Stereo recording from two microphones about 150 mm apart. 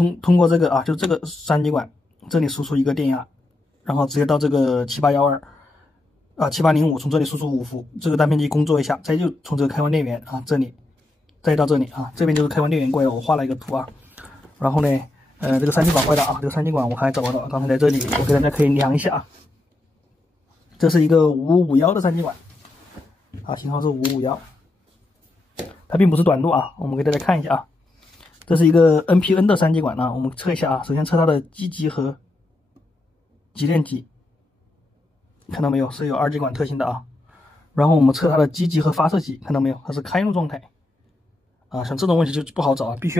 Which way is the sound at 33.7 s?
10° left (ahead or behind).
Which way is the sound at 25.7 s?
10° left (ahead or behind).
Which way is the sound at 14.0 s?
10° right (ahead or behind).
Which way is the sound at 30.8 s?
35° left (ahead or behind).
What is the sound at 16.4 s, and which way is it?
Speech, 15° right (ahead or behind).